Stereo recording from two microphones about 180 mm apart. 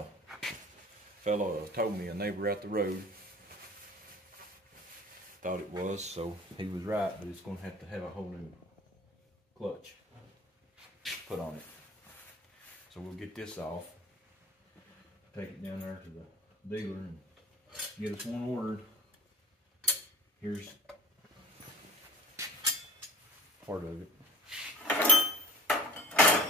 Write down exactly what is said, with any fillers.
fellow told me, a neighbor at the road thought it was, so he was right, but it's going to have to have a whole new clutch put on it. So we'll get this off, take it down there to the dealer and get us one ordered. Here's part of it.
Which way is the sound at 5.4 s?
45° right (ahead or behind).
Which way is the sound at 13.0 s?
Centre (ahead or behind).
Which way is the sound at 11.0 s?
Centre (ahead or behind).